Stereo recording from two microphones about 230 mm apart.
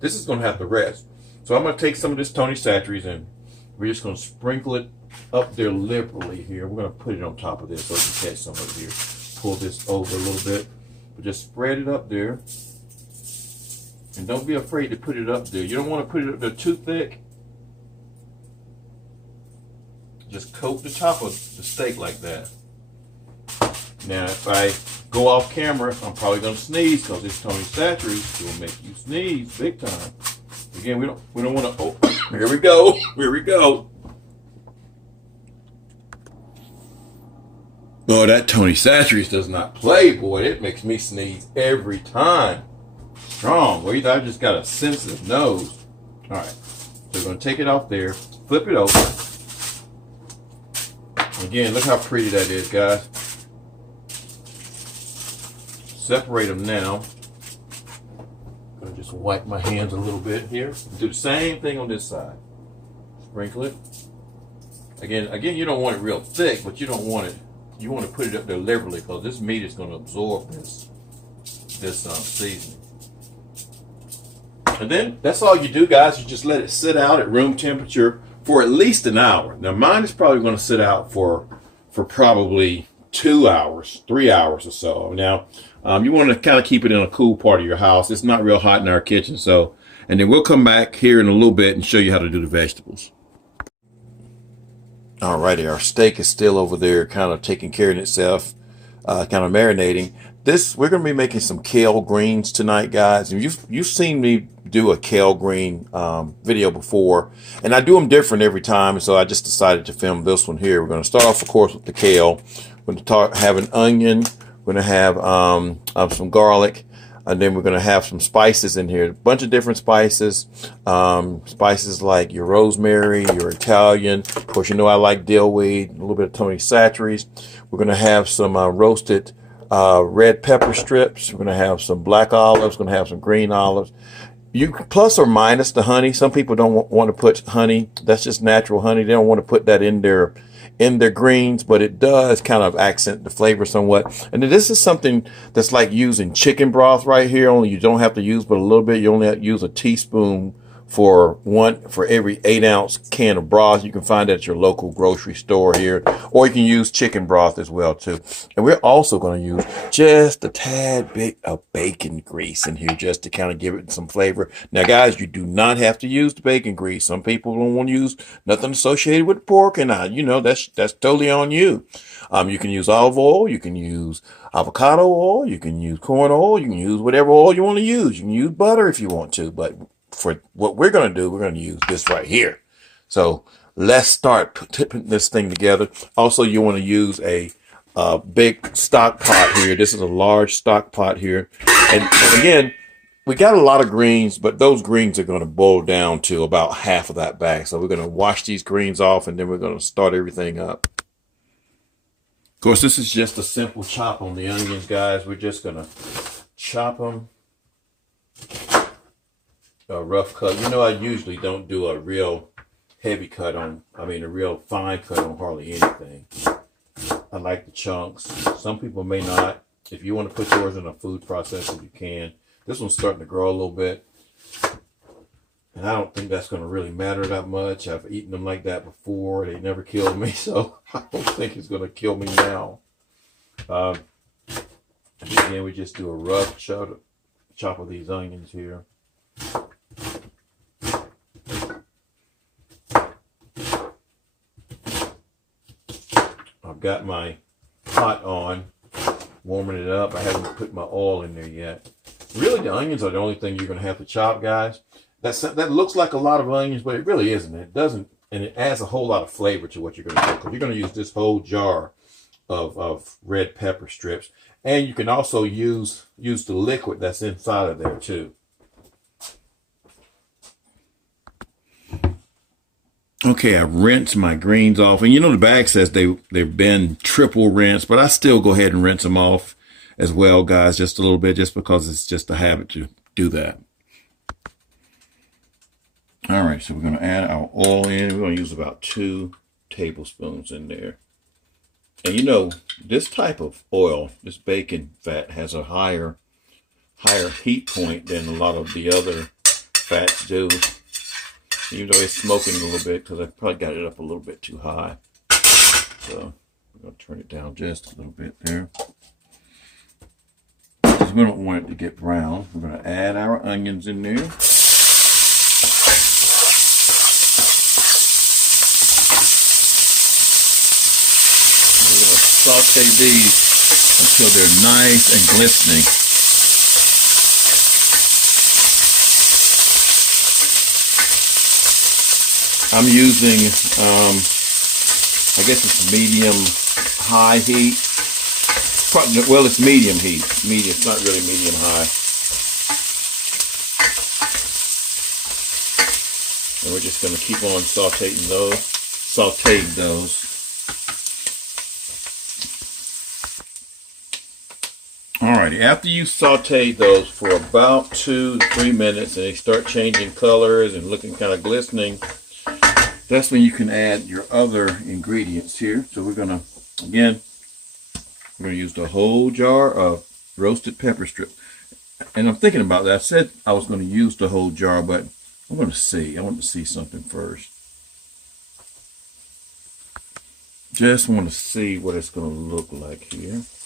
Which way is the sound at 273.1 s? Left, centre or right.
Right.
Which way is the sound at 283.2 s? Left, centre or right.
Right.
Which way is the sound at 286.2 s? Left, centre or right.
Right.